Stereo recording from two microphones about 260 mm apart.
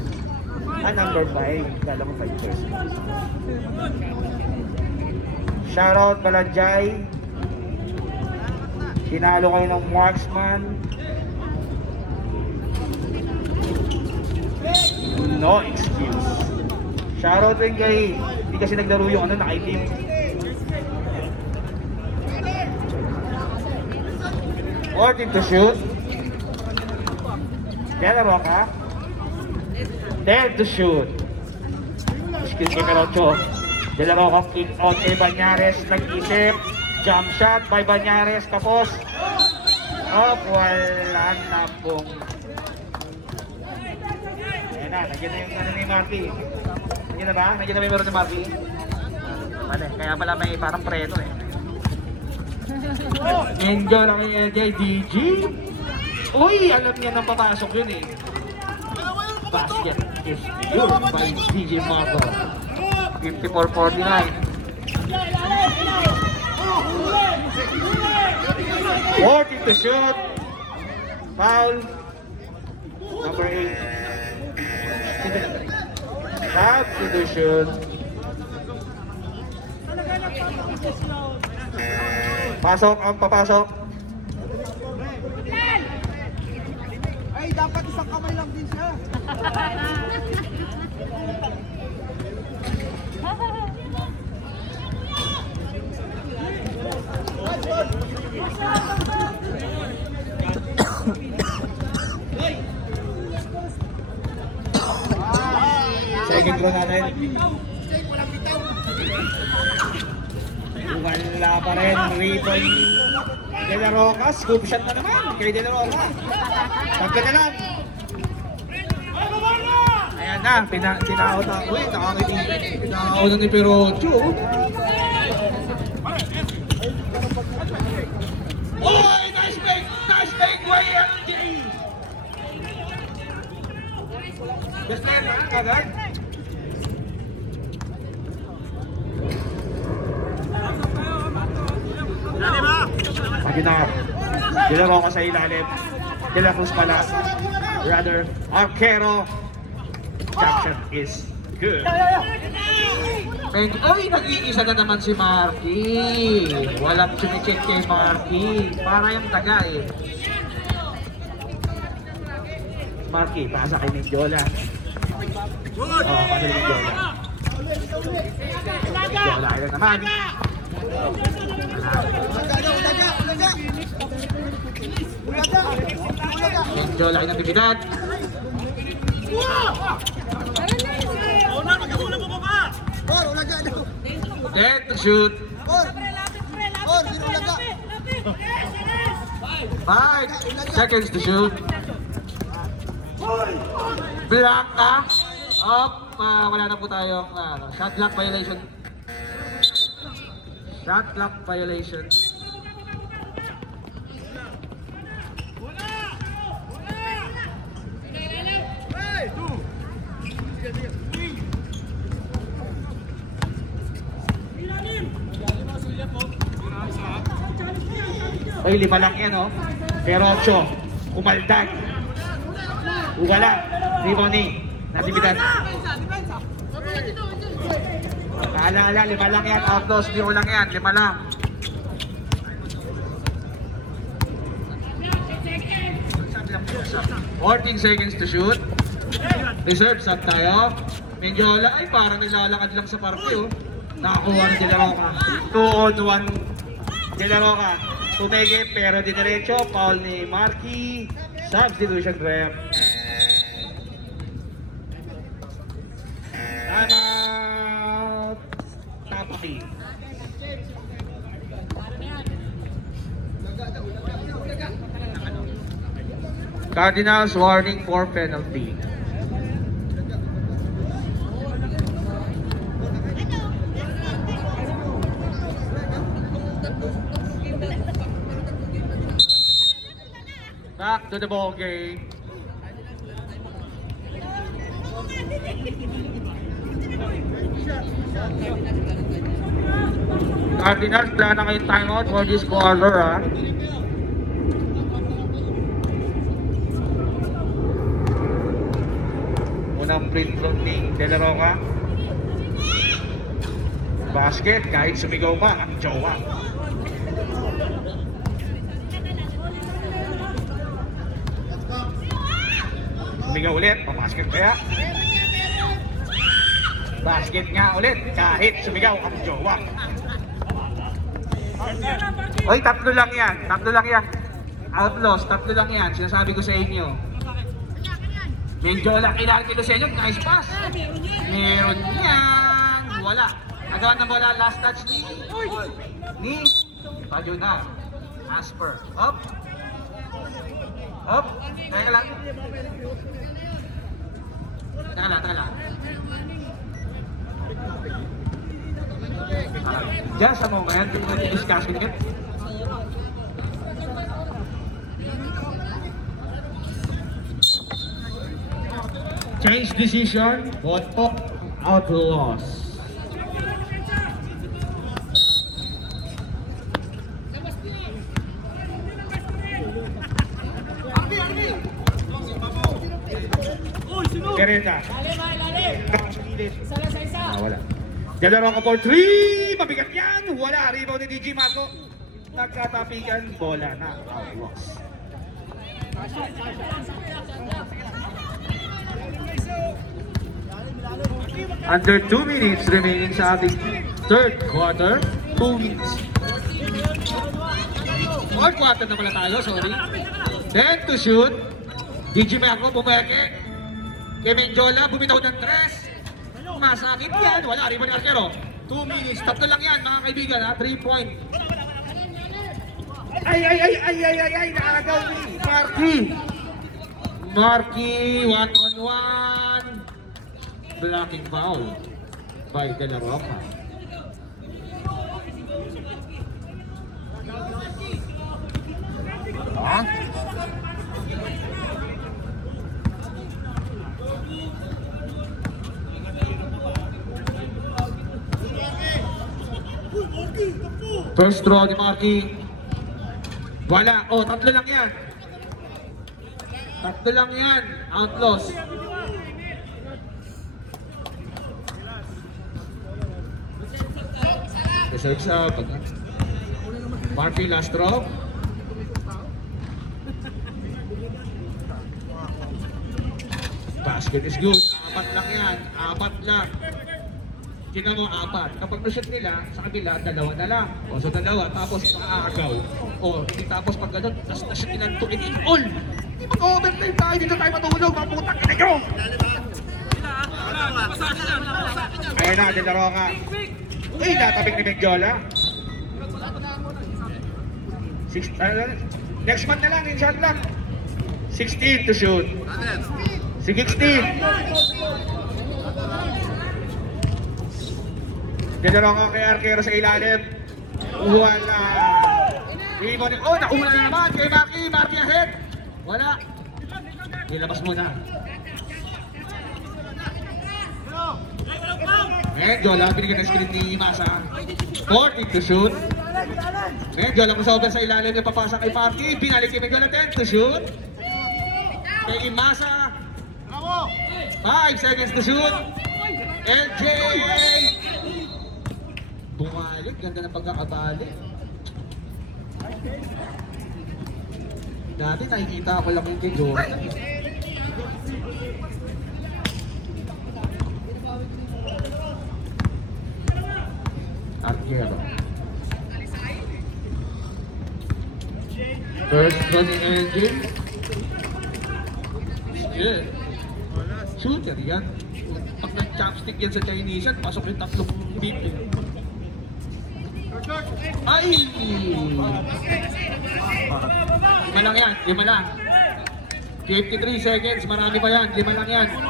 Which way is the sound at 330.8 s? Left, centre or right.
Left.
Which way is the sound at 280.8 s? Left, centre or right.
Centre.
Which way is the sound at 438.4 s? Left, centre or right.
Left.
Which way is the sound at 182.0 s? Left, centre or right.
Centre.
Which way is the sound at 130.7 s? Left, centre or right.
Left.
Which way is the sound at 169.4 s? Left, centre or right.
Centre.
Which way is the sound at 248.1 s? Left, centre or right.
Right.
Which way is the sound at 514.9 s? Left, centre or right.
Left.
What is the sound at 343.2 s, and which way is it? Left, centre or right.
Vehicle, left.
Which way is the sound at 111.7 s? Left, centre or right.
Right.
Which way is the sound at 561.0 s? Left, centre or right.
Left.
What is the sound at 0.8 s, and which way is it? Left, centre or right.
Speech, right.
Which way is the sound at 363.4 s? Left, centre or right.
Left.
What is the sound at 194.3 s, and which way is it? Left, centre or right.
Speech, centre.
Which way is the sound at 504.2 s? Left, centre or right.
Centre.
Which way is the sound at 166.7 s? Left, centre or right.
Right.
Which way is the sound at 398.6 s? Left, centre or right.
Left.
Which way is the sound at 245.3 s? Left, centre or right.
Centre.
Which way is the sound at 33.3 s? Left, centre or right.
Centre.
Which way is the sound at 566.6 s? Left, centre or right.
Left.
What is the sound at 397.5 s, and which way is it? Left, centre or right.
Vehicle, left.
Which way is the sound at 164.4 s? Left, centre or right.
Centre.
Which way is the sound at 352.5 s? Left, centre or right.
Centre.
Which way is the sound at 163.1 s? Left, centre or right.
Right.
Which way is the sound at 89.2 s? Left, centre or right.
Centre.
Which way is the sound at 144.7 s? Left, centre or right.
Right.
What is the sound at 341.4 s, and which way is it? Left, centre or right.
A man's voice, left.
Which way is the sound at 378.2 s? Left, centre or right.
Right.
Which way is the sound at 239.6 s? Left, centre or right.
Left.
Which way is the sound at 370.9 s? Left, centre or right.
Centre.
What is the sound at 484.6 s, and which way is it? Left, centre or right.
A man's voice, right.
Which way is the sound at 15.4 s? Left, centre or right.
Right.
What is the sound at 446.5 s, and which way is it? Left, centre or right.
A man's voice, left.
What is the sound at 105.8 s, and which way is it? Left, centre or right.
Vehicle, left.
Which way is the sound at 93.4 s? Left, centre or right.
Centre.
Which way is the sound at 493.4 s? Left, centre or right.
Right.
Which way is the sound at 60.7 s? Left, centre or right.
Centre.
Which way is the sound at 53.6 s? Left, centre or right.
Left.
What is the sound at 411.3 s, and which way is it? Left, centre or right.
Music, left.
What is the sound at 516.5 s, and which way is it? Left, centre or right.
Speech, centre.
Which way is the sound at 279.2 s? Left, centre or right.
Centre.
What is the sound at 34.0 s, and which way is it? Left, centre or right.
Speech, right.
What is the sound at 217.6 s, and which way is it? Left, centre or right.
Music, centre.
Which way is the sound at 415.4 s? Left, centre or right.
Centre.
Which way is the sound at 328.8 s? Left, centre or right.
Left.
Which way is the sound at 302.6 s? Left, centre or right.
Centre.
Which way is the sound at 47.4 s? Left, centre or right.
Right.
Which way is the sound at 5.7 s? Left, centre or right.
Right.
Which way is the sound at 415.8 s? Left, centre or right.
Centre.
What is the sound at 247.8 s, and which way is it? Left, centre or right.
Run, centre.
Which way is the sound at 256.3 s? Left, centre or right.
Right.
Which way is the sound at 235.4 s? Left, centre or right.
Left.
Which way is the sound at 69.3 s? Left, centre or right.
Right.